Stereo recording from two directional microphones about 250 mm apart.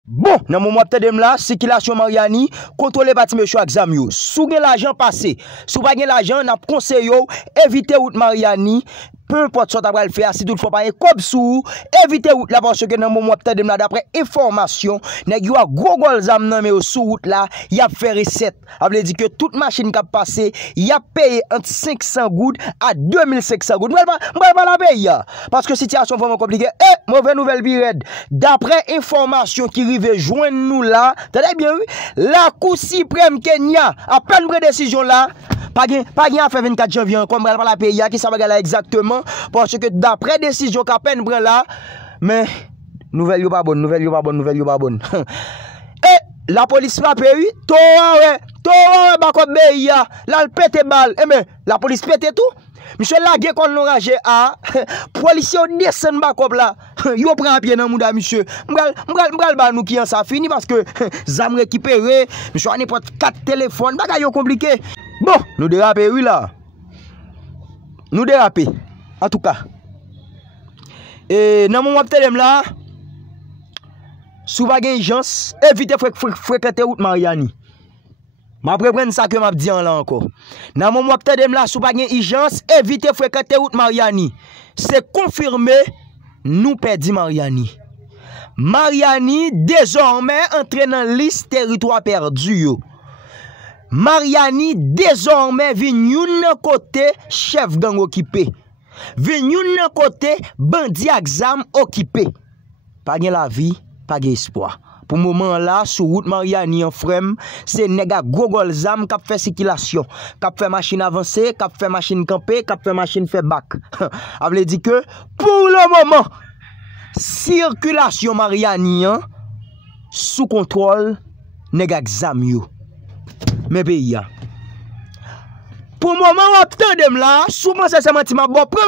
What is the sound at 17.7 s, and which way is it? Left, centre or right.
Chopping, centre.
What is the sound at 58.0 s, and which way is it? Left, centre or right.
Speech, centre.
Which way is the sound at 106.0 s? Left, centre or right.
Right.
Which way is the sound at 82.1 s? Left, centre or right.
Centre.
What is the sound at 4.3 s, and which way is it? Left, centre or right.
Chopping, centre.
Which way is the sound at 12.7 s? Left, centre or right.
Centre.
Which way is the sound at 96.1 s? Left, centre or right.
Right.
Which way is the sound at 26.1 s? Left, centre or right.
Right.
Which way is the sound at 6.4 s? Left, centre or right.
Right.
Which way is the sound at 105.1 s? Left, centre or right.
Right.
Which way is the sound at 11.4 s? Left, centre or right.
Centre.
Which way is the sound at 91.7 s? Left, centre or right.
Right.